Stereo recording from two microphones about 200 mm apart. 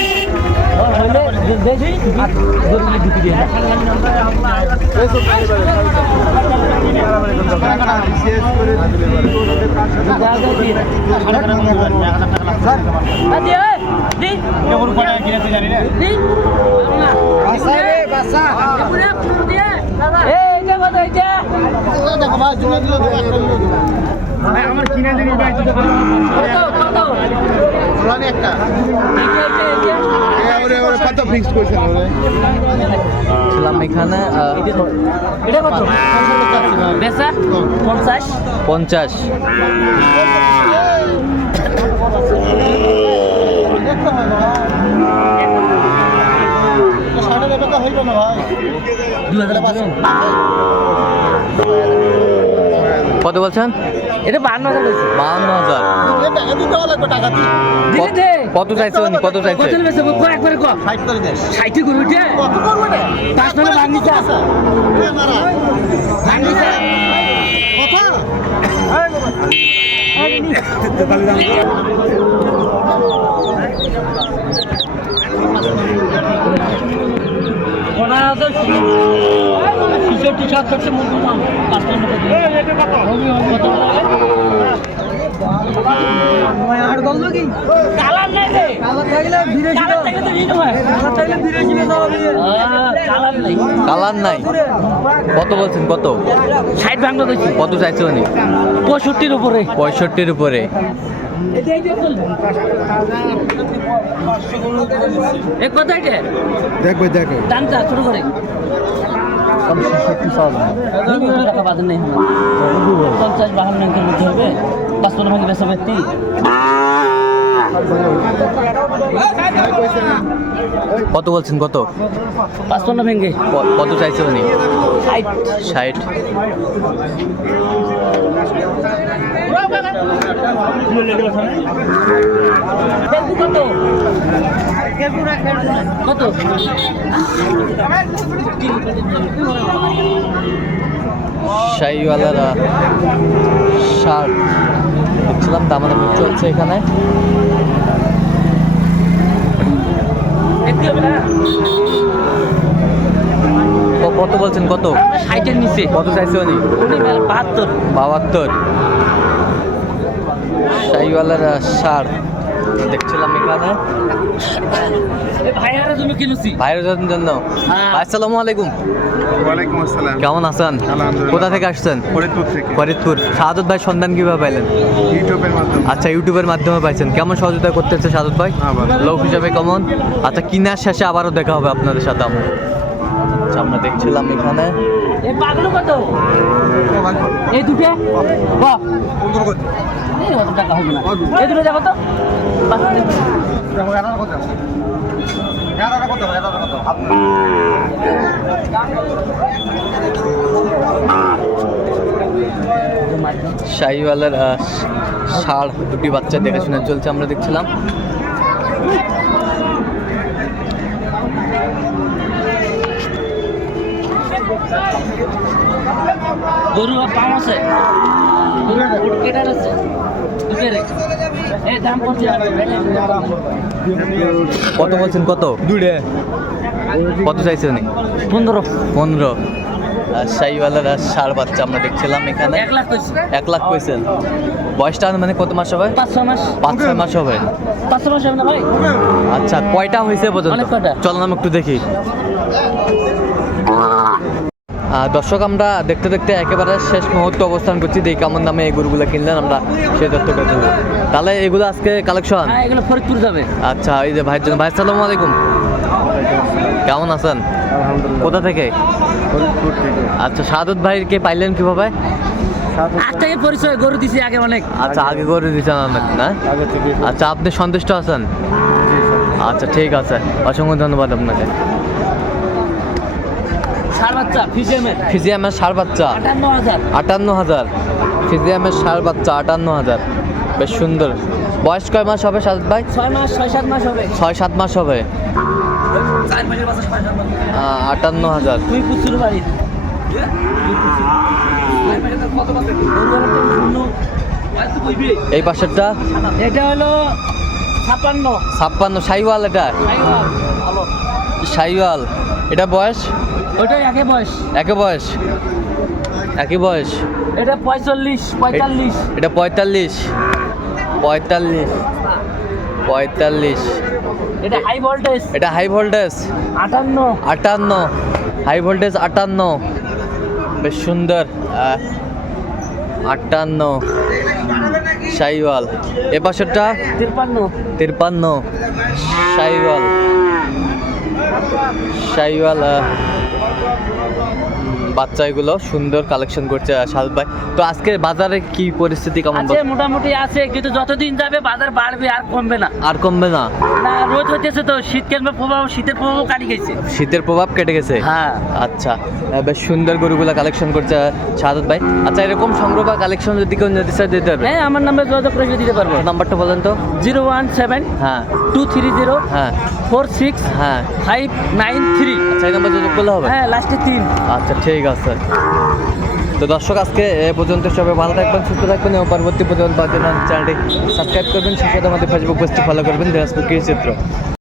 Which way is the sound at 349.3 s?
15° right (ahead or behind).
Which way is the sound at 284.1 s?
Centre (ahead or behind).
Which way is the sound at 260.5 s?
Centre (ahead or behind).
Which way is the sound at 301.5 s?
Centre (ahead or behind).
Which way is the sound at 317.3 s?
Centre (ahead or behind).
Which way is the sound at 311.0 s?
Centre (ahead or behind).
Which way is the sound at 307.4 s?
15° right (ahead or behind).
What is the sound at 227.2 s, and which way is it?
A man's voice, 5° right (ahead or behind).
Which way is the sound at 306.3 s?
Centre (ahead or behind).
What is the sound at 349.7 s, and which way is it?
Speech, 5° left (ahead or behind).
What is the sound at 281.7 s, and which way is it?
Speech, centre (ahead or behind).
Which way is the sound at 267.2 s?
Centre (ahead or behind).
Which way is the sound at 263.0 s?
60° right (ahead or behind).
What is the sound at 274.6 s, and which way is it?
Speech, centre (ahead or behind).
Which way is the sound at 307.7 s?
Centre (ahead or behind).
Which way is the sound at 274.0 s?
20° left (ahead or behind).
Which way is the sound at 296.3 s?
40° right (ahead or behind).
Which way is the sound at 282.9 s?
30° left (ahead or behind).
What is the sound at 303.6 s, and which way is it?
Speech, 60° right (ahead or behind).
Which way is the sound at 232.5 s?
65° right (ahead or behind).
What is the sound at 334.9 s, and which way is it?
Speech, 5° left (ahead or behind).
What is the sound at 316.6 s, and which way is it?
Speech, 15° left (ahead or behind).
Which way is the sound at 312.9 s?
Centre (ahead or behind).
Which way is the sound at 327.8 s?
5° right (ahead or behind).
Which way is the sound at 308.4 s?
15° left (ahead or behind).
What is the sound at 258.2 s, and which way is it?
Speech, 10° right (ahead or behind).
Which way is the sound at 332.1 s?
5° left (ahead or behind).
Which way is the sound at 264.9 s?
10° right (ahead or behind).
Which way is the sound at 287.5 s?
5° left (ahead or behind).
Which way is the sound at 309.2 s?
Centre (ahead or behind).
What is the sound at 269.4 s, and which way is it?
Speech, 5° left (ahead or behind).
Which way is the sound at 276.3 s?
40° left (ahead or behind).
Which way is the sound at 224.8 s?
15° right (ahead or behind).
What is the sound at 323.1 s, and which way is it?
Speech, centre (ahead or behind).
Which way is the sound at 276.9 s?
Centre (ahead or behind).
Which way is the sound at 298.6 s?
Centre (ahead or behind).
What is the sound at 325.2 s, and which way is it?
Speech, centre (ahead or behind).